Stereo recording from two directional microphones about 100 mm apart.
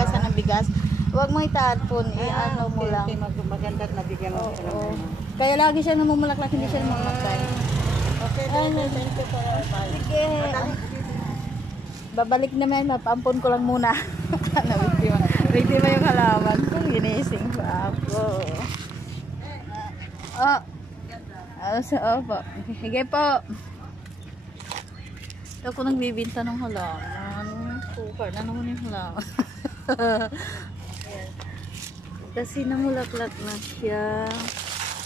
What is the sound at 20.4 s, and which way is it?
Speech, 20° left (ahead or behind).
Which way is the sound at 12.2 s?
50° left (ahead or behind).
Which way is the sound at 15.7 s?
25° left (ahead or behind).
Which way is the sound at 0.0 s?
30° left (ahead or behind).